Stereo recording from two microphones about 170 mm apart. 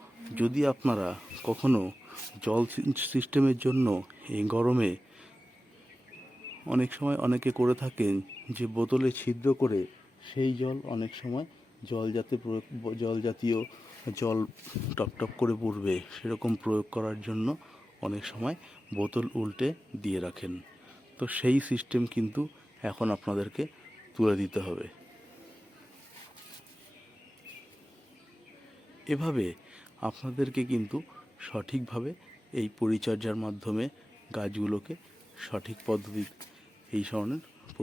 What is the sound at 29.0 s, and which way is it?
A man's voice, centre (ahead or behind).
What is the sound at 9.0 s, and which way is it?
Speech, 10° left (ahead or behind).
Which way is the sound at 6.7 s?
10° right (ahead or behind).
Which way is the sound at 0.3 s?
5° right (ahead or behind).